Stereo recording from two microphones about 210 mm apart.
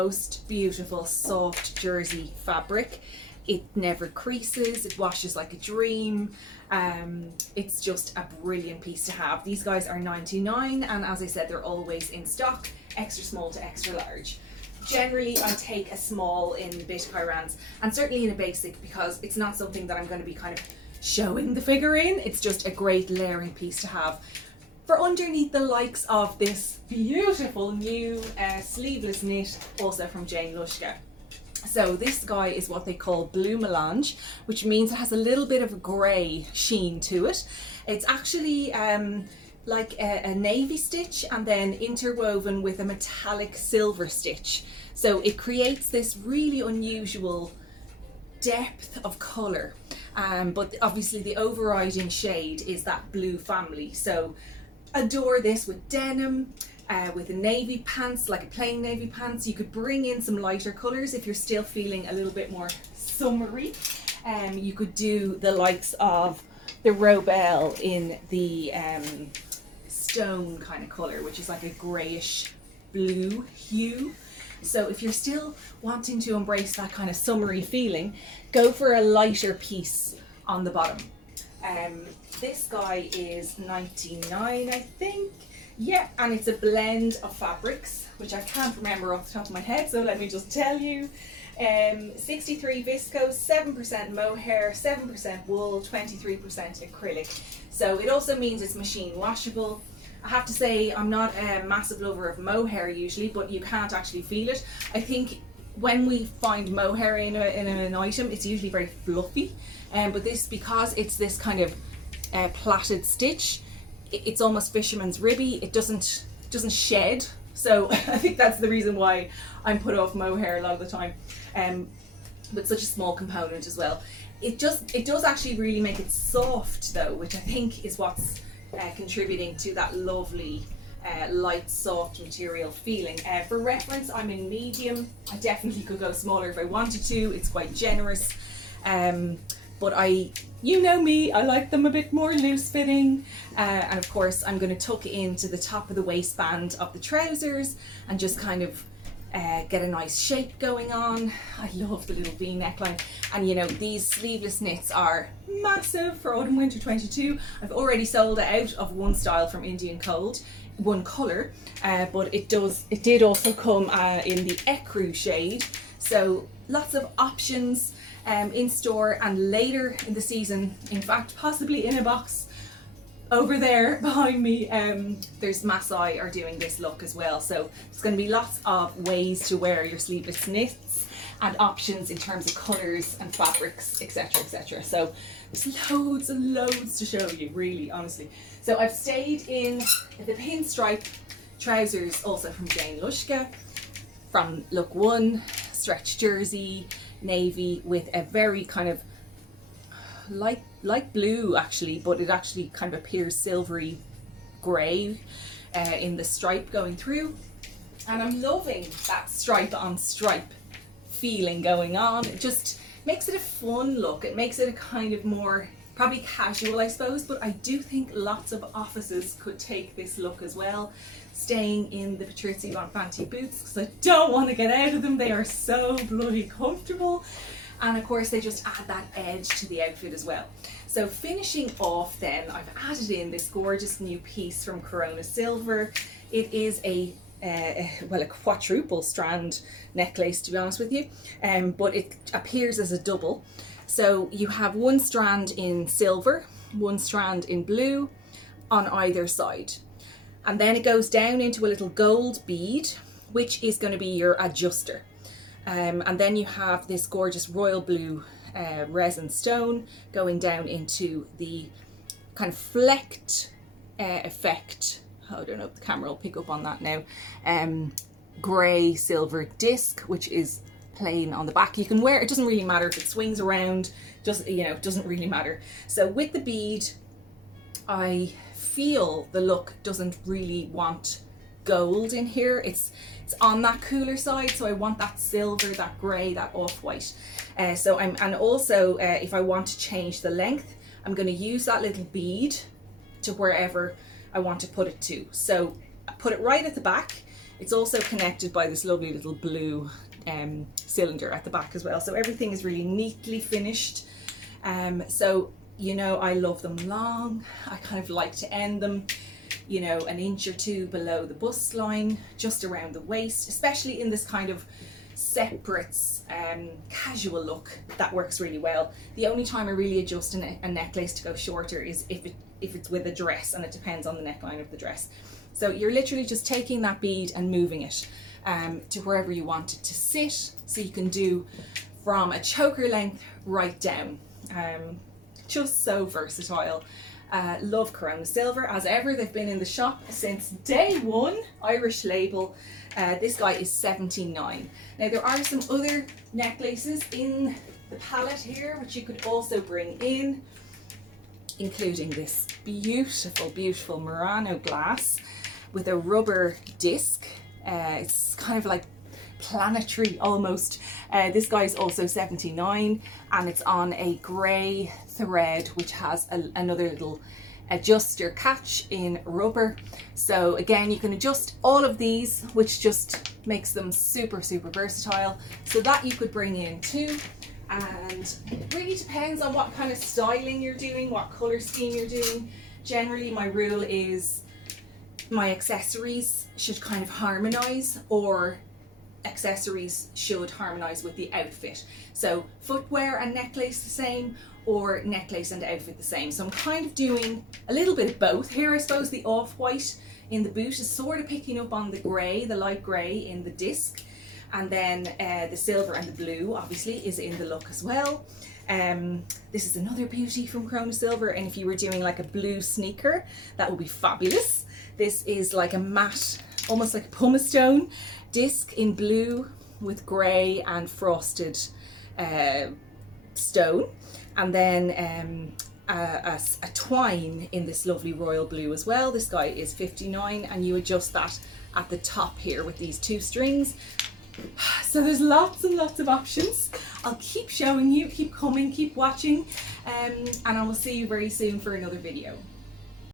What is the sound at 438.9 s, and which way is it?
Speech, 20° right (ahead or behind).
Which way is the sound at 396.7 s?
20° right (ahead or behind).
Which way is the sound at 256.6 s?
20° right (ahead or behind).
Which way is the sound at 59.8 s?
15° right (ahead or behind).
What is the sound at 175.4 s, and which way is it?
A woman's voice, 15° right (ahead or behind).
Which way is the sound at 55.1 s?
20° right (ahead or behind).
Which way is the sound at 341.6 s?
15° right (ahead or behind).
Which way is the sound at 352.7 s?
25° right (ahead or behind).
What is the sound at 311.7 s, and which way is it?
Speech, 15° right (ahead or behind).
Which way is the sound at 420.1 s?
20° right (ahead or behind).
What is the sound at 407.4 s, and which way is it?
Speech, 20° right (ahead or behind).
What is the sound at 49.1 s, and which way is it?
Speech, 20° right (ahead or behind).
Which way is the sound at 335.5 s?
20° right (ahead or behind).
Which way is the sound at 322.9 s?
20° right (ahead or behind).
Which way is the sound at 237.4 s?
20° right (ahead or behind).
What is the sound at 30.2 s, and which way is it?
Speech, 20° right (ahead or behind).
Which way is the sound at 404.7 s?
20° right (ahead or behind).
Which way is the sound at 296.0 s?
20° right (ahead or behind).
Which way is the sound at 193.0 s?
20° right (ahead or behind).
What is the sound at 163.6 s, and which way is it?
Speech, 30° right (ahead or behind).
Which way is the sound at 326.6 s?
20° right (ahead or behind).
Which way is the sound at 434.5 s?
20° right (ahead or behind).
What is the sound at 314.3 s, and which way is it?
Speech, 20° right (ahead or behind).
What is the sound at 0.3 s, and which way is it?
A woman's voice, 20° right (ahead or behind).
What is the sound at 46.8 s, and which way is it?
Speech, 20° right (ahead or behind).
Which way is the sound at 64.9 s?
20° right (ahead or behind).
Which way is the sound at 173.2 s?
20° right (ahead or behind).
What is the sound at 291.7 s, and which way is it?
Speech, 20° right (ahead or behind).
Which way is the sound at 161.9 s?
20° right (ahead or behind).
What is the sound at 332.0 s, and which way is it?
A woman's voice, 20° right (ahead or behind).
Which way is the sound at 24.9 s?
20° right (ahead or behind).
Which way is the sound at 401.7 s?
20° right (ahead or behind).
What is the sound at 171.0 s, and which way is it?
A woman's voice, 20° right (ahead or behind).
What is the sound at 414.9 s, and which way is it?
Speech, 20° right (ahead or behind).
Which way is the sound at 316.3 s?
15° right (ahead or behind).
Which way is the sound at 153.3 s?
20° right (ahead or behind).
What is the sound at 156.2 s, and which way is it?
A woman's voice, 20° right (ahead or behind).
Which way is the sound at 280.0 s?
20° right (ahead or behind).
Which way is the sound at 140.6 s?
20° right (ahead or behind).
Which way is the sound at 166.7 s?
20° right (ahead or behind).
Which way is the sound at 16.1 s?
20° right (ahead or behind).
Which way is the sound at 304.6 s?
20° right (ahead or behind).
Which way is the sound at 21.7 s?
20° right (ahead or behind).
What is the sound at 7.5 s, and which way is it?
A woman's voice, 20° right (ahead or behind).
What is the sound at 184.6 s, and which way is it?
Speech, 30° right (ahead or behind).